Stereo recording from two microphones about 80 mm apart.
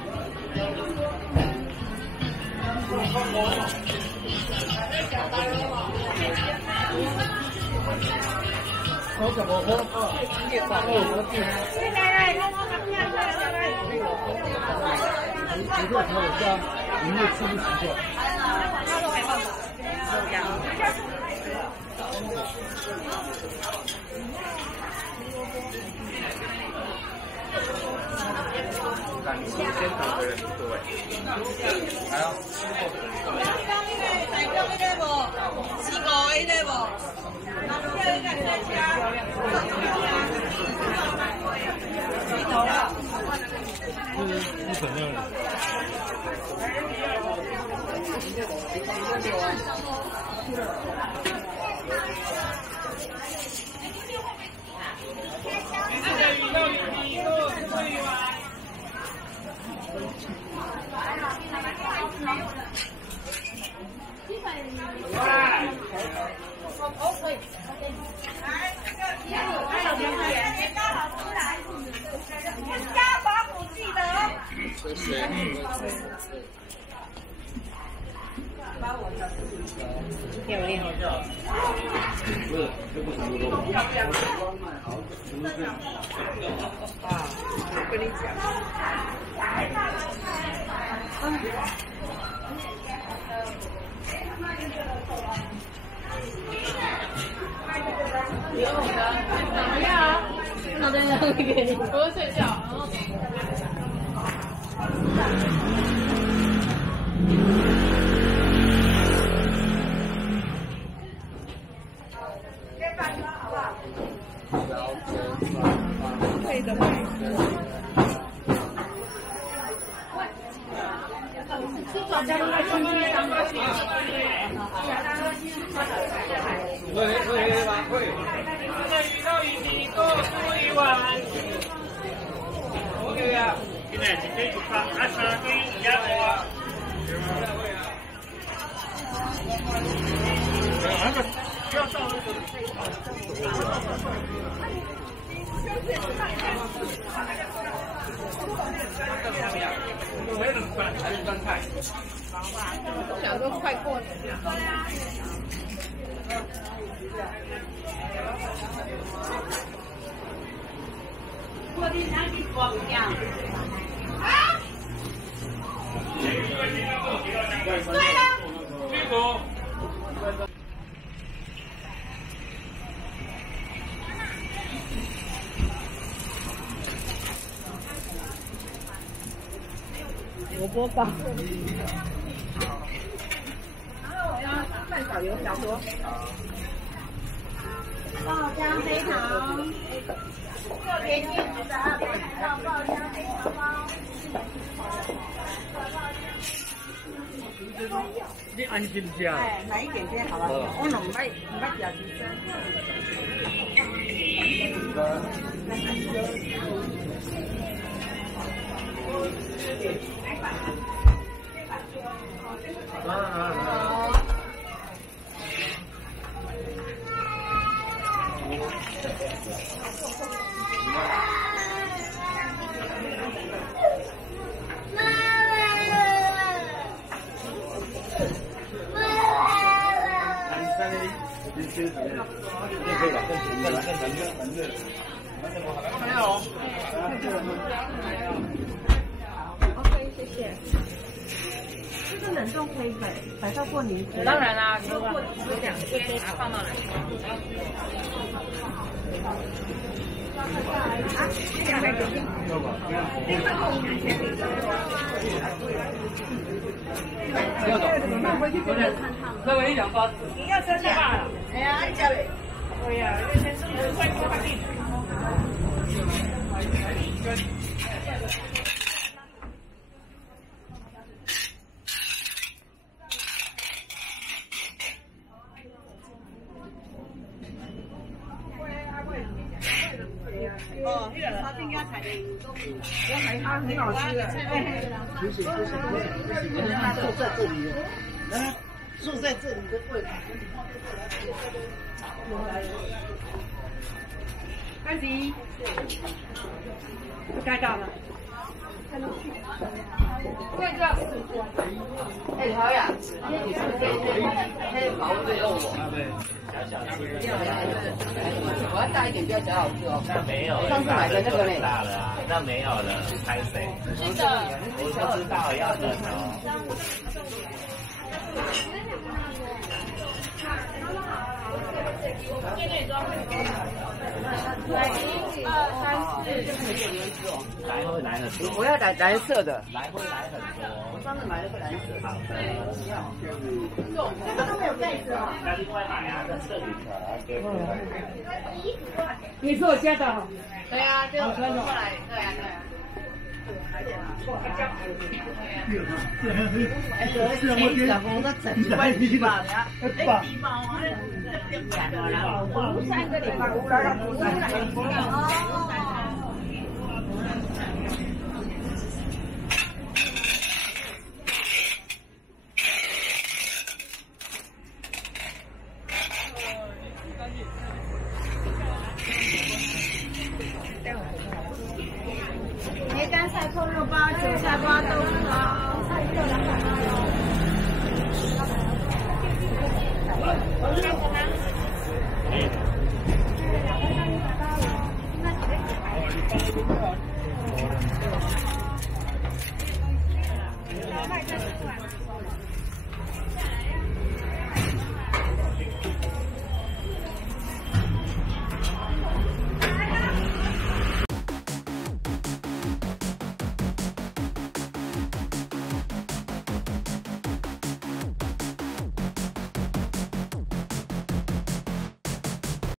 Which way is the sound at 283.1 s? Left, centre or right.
Centre.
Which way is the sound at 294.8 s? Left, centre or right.
Right.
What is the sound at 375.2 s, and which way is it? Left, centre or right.
Music, right.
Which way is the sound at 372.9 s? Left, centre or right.
Right.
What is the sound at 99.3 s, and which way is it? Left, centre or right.
Chatter, right.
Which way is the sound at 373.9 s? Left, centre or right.
Right.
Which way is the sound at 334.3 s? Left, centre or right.
Centre.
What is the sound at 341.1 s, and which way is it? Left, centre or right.
Speech, centre.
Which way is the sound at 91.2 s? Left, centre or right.
Centre.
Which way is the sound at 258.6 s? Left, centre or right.
Centre.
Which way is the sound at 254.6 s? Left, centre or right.
Centre.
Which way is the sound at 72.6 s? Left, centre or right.
Right.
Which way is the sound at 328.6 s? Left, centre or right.
Right.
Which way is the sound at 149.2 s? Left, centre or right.
Right.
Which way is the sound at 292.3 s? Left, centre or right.
Right.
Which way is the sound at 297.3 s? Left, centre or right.
Centre.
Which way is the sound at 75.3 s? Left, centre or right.
Centre.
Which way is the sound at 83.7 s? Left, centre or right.
Right.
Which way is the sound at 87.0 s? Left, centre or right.
Centre.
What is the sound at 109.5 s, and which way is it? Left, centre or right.
Vehicle, centre.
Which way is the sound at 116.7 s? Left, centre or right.
Centre.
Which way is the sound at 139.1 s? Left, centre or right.
Right.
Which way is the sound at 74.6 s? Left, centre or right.
Centre.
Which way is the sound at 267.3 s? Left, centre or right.
Right.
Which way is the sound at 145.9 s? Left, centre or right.
Centre.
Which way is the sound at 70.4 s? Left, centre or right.
Centre.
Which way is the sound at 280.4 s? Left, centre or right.
Right.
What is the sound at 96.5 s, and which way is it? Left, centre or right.
Chatter, centre.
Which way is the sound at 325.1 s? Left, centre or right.
Right.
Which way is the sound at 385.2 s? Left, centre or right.
Right.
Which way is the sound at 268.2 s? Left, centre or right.
Right.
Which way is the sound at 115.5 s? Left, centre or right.
Right.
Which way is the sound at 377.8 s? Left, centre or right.
Right.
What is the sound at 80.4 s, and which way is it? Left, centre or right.
Speech, centre.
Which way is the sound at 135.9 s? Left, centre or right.
Centre.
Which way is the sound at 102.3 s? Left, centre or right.
Centre.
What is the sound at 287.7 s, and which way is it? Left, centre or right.
A woman's voice, centre.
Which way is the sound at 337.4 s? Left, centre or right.
Centre.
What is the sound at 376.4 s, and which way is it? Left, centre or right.
Speech, centre.